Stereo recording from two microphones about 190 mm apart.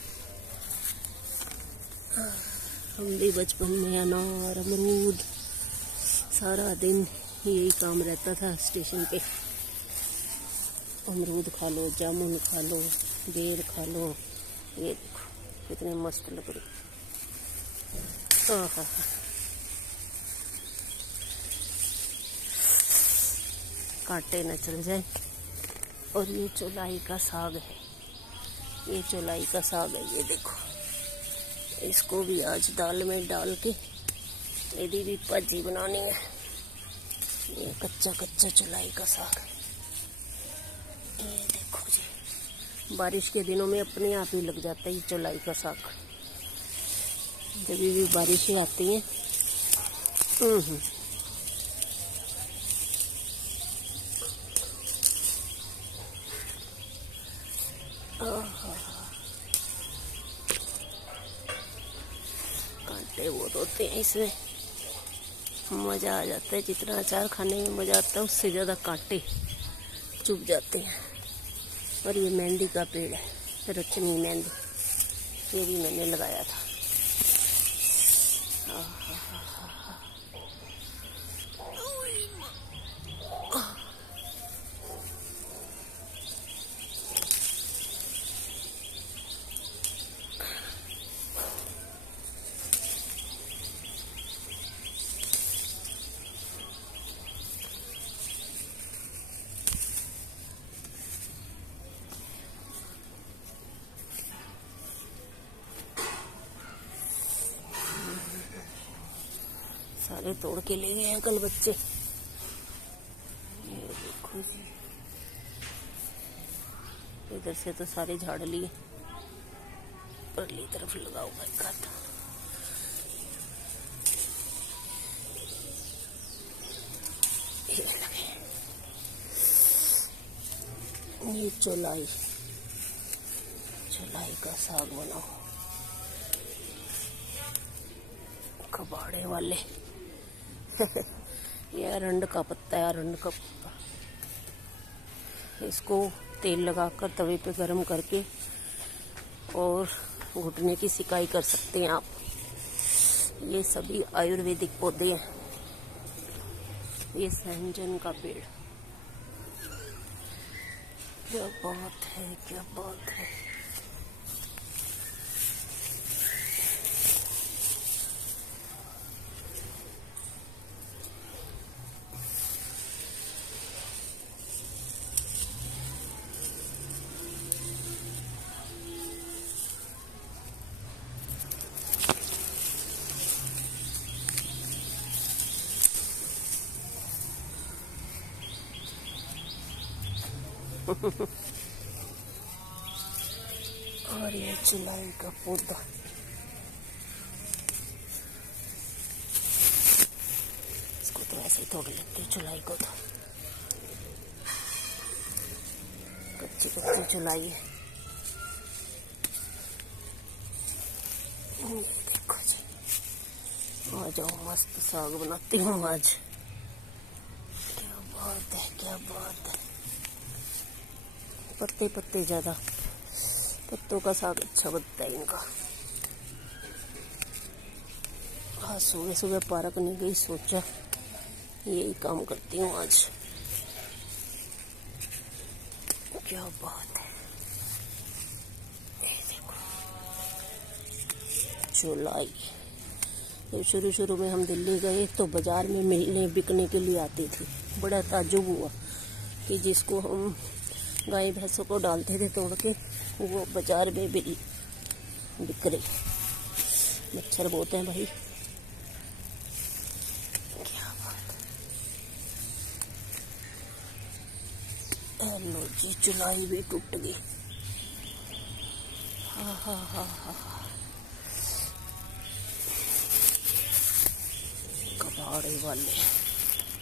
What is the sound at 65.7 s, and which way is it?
Speech, centre (ahead or behind).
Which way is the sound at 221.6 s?
20° right (ahead or behind).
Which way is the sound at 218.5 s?
15° right (ahead or behind).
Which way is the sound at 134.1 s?
25° right (ahead or behind).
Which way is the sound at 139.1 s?
10° right (ahead or behind).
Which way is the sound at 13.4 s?
25° right (ahead or behind).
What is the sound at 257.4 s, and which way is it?
Speech, 25° right (ahead or behind).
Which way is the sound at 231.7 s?
25° right (ahead or behind).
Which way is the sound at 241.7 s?
20° right (ahead or behind).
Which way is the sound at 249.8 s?
20° right (ahead or behind).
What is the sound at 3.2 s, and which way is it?
Speech, 40° right (ahead or behind).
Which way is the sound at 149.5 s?
Centre (ahead or behind).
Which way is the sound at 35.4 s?
15° right (ahead or behind).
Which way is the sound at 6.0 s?
40° right (ahead or behind).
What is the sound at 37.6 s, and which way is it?
Speech, 20° right (ahead or behind).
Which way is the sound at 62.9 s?
15° left (ahead or behind).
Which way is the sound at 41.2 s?
Centre (ahead or behind).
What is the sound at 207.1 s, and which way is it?
Speech, 15° right (ahead or behind).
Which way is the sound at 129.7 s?
20° right (ahead or behind).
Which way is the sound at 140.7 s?
15° right (ahead or behind).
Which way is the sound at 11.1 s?
40° right (ahead or behind).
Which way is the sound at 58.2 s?
10° right (ahead or behind).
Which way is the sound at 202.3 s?
35° left (ahead or behind).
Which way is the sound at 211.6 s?
10° right (ahead or behind).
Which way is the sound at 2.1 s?
55° right (ahead or behind).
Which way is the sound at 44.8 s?
Centre (ahead or behind).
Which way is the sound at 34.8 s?
Centre (ahead or behind).